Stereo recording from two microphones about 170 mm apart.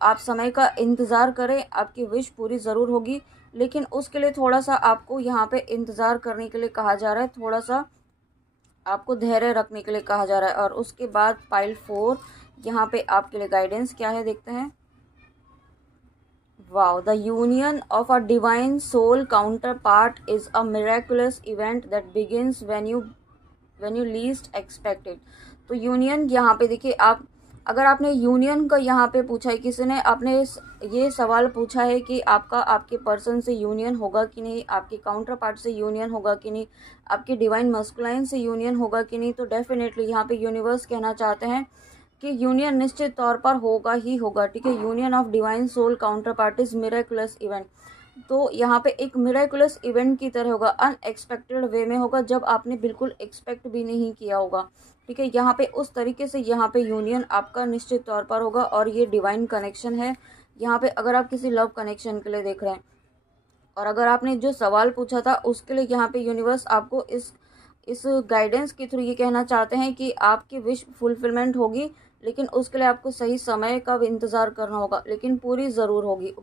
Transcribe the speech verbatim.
आप समय का इंतज़ार करें, आपकी विश पूरी ज़रूर होगी, लेकिन उसके लिए थोड़ा सा आपको यहाँ पे इंतज़ार करने के लिए कहा जा रहा है, थोड़ा सा आपको धैर्य रखने के लिए कहा जा रहा है। और उसके बाद पाइल फोर, यहाँ पे आपके लिए गाइडेंस क्या है देखते हैं। Wow, the union of a divine soul counterpart is a miraculous event that begins when you when you least expect it। तो यूनियन यहाँ पे देखिए, आप अगर आपने यूनियन का यहाँ पे पूछा है, किसी ने आपने ये सवाल पूछा है कि आपका आपके पर्सन से यूनियन होगा कि नहीं, आपके काउंटर पार्ट से यूनियन होगा कि नहीं, आपके डिवाइन मस्कुलाइन से यूनियन होगा कि नहीं, तो डेफिनेटली यहाँ पे यूनिवर्स कहना चाहते हैं कि यूनियन निश्चित तौर पर होगा ही होगा। ठीक है, union of divine soul counter part is miraculous event. तो यहाँ पे एक मिरेकुलस इवेंट की तरह होगा, अनएक्सपेक्टेड वे में होगा, जब आपने बिल्कुल एक्सपेक्ट भी नहीं किया होगा। ठीक है, यहाँ पे उस तरीके से यहाँ पे यूनियन आपका निश्चित तौर पर होगा। और ये डिवाइन कनेक्शन है यहाँ पे, अगर आप किसी लव कनेक्शन के लिए देख रहे हैं। और अगर आपने जो सवाल पूछा था उसके लिए यहाँ पे यूनिवर्स आपको इस इस गाइडेंस के थ्रू ये कहना चाहते हैं कि आपकी विश फुलफिलमेंट होगी, लेकिन उसके लिए आपको सही समय का इंतज़ार करना होगा, लेकिन पूरी ज़रूर होगी।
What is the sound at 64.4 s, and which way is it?
A woman's voice, centre (ahead or behind).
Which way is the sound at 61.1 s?
25° left (ahead or behind).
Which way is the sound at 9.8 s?
Centre (ahead or behind).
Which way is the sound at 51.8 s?
5° left (ahead or behind).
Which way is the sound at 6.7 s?
Centre (ahead or behind).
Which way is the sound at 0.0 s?
Centre (ahead or behind).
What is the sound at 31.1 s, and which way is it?
Speech, centre (ahead or behind).